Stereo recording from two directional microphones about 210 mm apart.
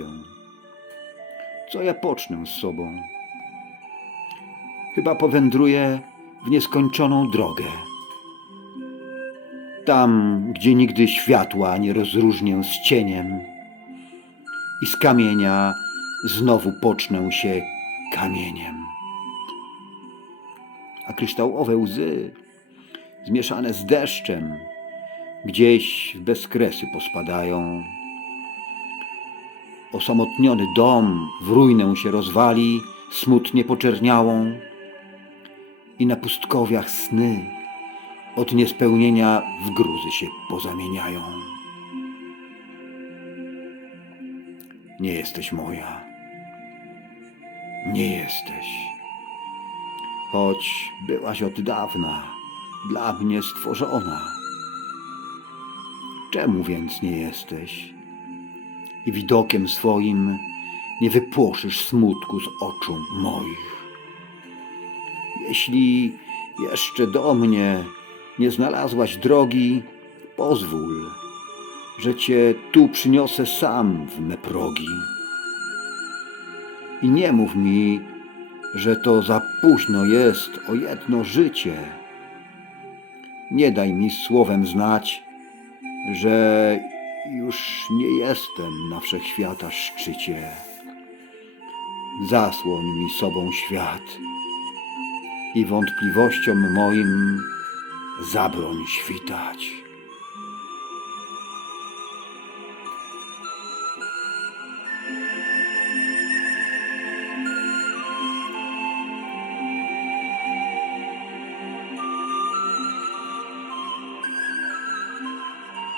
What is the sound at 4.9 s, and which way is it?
Speech, 35° left (ahead or behind).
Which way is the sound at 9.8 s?
35° left (ahead or behind).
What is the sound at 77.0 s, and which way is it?
Speech, 35° left (ahead or behind).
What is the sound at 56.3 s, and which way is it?
Speech, 35° left (ahead or behind).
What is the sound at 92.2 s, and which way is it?
Speech, 30° left (ahead or behind).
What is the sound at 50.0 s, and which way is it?
Speech, 35° left (ahead or behind).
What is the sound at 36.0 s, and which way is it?
Speech, 30° left (ahead or behind).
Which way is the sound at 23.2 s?
30° left (ahead or behind).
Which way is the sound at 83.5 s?
35° left (ahead or behind).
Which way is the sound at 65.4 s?
35° left (ahead or behind).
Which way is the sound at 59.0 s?
35° left (ahead or behind).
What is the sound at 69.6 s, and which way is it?
Speech, 35° left (ahead or behind).